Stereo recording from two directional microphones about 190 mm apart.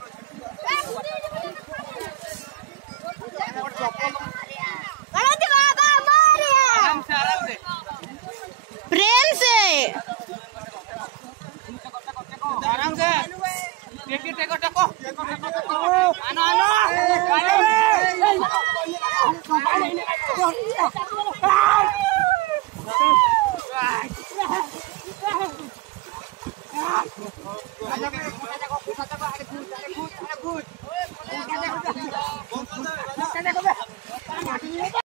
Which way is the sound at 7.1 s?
35° right (ahead or behind).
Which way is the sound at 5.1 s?
25° left (ahead or behind).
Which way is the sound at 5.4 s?
45° left (ahead or behind).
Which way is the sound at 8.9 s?
10° right (ahead or behind).